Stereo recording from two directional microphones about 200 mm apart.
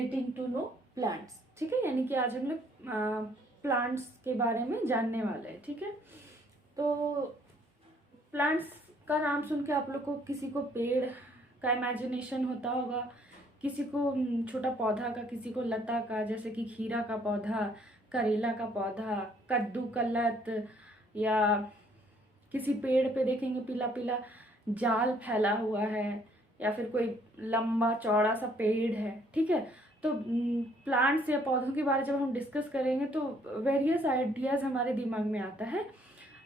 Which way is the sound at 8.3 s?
10° right (ahead or behind).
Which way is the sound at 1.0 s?
15° right (ahead or behind).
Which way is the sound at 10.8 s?
10° right (ahead or behind).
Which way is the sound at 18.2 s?
5° right (ahead or behind).